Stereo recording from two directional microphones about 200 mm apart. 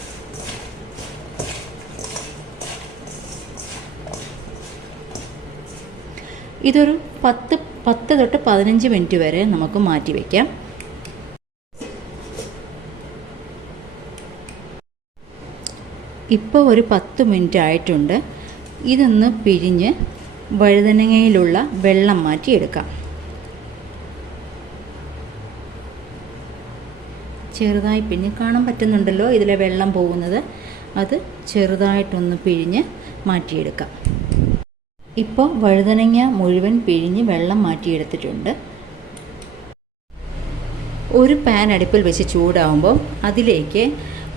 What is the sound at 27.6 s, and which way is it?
A woman's voice, 50° right (ahead or behind).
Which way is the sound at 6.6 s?
35° right (ahead or behind).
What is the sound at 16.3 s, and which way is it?
A woman's voice, 40° right (ahead or behind).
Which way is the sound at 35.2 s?
30° right (ahead or behind).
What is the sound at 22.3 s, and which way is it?
A woman's voice, 45° right (ahead or behind).